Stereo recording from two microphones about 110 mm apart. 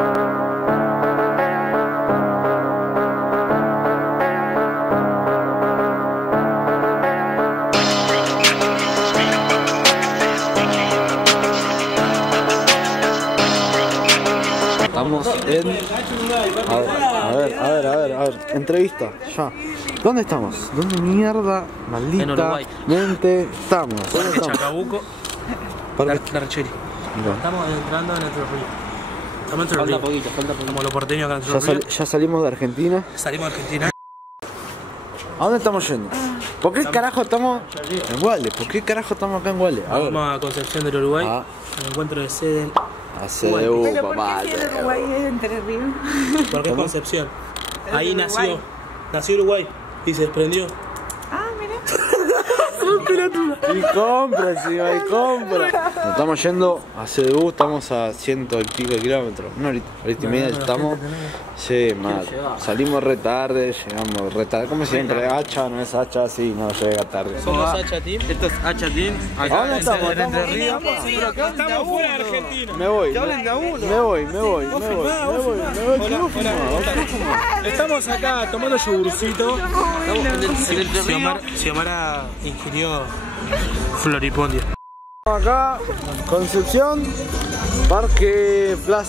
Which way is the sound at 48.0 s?
60° right (ahead or behind).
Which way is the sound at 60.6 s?
Centre (ahead or behind).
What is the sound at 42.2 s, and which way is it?
Speech, 20° left (ahead or behind).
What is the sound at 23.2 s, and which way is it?
Speech, 10° right (ahead or behind).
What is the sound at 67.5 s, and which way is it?
Speech, 20° left (ahead or behind).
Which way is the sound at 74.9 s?
25° left (ahead or behind).